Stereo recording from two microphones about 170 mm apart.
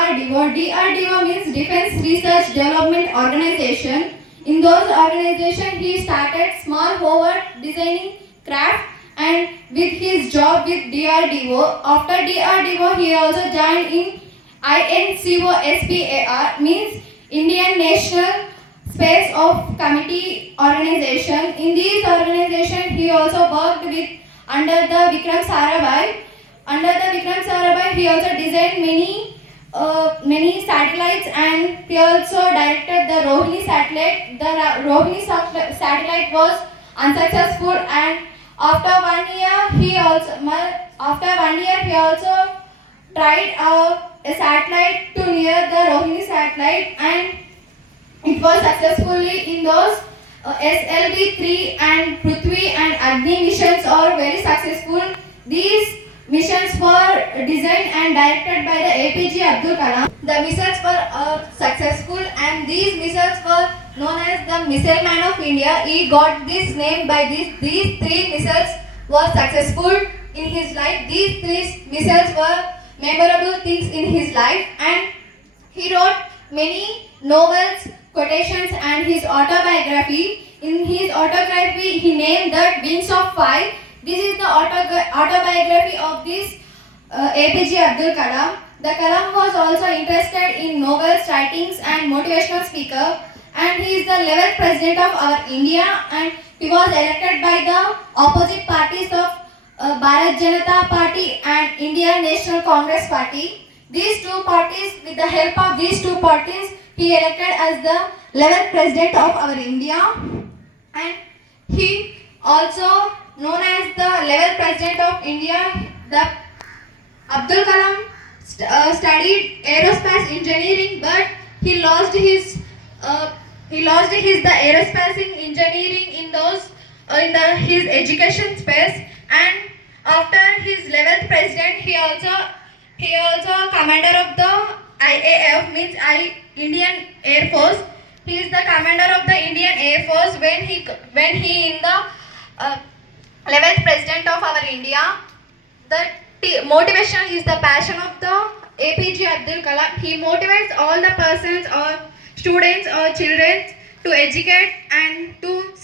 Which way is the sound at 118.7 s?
55° left (ahead or behind).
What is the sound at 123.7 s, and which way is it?
A woman's voice, 90° left.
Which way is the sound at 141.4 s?
30° left (ahead or behind).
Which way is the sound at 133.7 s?
45° left (ahead or behind).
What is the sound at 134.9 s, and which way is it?
A woman's voice, 80° left.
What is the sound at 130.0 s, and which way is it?
A woman's voice, 90° left.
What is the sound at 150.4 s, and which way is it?
A woman's voice, 55° right (ahead or behind).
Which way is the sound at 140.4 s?
40° left (ahead or behind).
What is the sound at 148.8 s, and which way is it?
A woman's voice, 30° right (ahead or behind).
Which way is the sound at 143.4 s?
5° left (ahead or behind).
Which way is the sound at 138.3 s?
70° left (ahead or behind).